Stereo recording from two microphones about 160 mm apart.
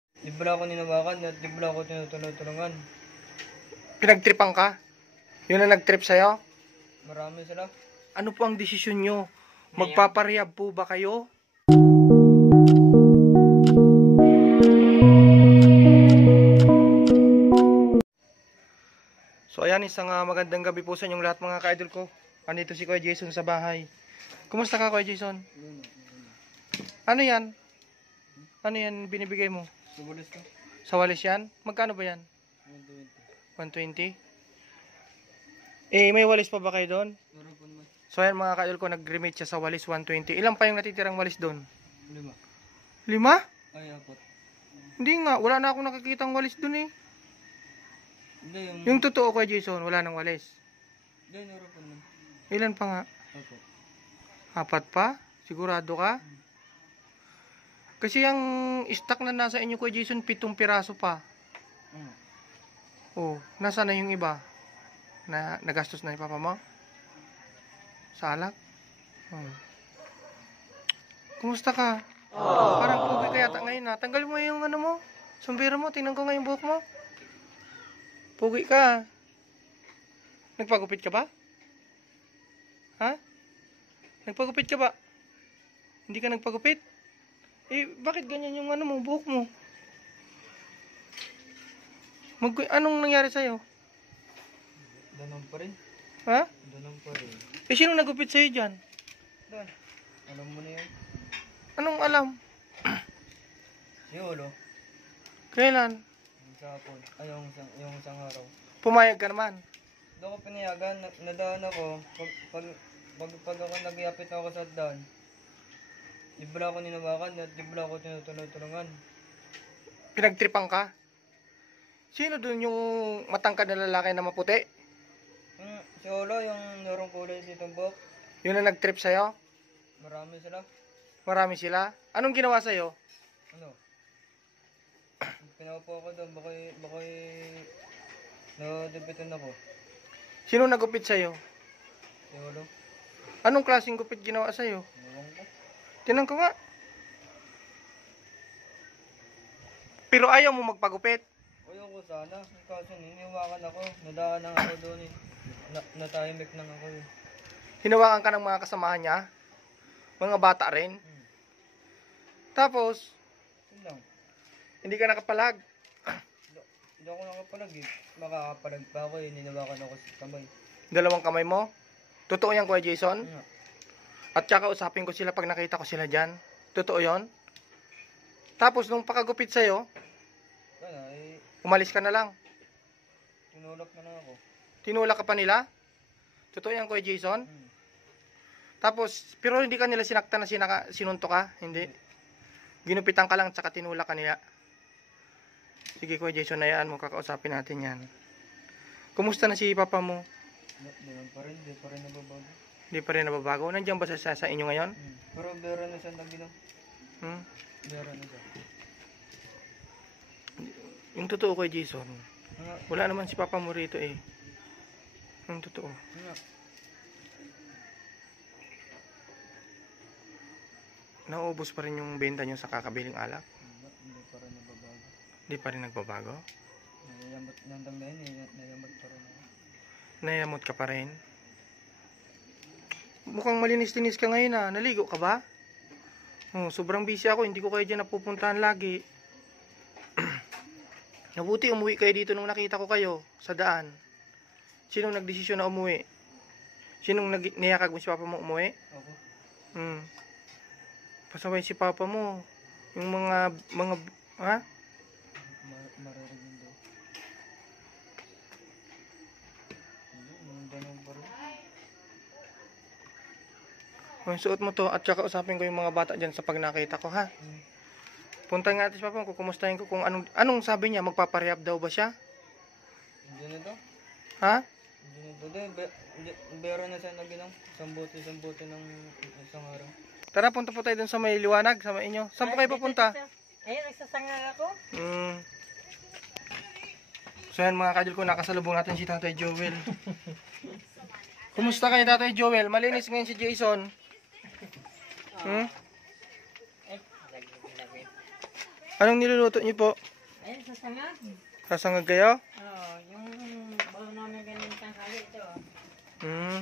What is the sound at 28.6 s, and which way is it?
Speech, 35° right (ahead or behind).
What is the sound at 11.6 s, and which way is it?
Music, centre (ahead or behind).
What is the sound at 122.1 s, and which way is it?
Speech, 25° right (ahead or behind).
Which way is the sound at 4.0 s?
20° right (ahead or behind).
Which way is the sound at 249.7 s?
20° right (ahead or behind).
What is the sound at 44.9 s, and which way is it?
A man's voice, 20° right (ahead or behind).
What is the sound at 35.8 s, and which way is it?
A man's voice, 55° right (ahead or behind).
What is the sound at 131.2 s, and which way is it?
Speech, 25° right (ahead or behind).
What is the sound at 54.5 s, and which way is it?
Speech, 20° right (ahead or behind).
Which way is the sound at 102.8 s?
30° right (ahead or behind).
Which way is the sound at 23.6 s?
30° right (ahead or behind).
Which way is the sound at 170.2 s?
Centre (ahead or behind).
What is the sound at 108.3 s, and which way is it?
Speech, 25° right (ahead or behind).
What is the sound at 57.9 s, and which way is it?
Speech, 20° right (ahead or behind).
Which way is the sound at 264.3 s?
25° right (ahead or behind).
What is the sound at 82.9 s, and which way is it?
Speech, 40° right (ahead or behind).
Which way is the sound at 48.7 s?
20° right (ahead or behind).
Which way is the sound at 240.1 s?
20° right (ahead or behind).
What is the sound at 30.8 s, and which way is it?
Speech, 30° right (ahead or behind).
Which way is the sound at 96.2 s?
35° right (ahead or behind).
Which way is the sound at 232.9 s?
20° right (ahead or behind).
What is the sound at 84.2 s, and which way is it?
A woman's voice, 45° right (ahead or behind).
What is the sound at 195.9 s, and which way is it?
Speech, 20° right (ahead or behind).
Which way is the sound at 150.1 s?
5° right (ahead or behind).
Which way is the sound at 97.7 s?
40° right (ahead or behind).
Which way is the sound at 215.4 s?
15° right (ahead or behind).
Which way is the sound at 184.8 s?
25° right (ahead or behind).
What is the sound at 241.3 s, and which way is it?
A man's voice, 25° right (ahead or behind).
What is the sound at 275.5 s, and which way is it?
Speech, 45° right (ahead or behind).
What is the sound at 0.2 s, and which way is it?
A man's voice, 40° right (ahead or behind).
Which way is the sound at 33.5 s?
30° right (ahead or behind).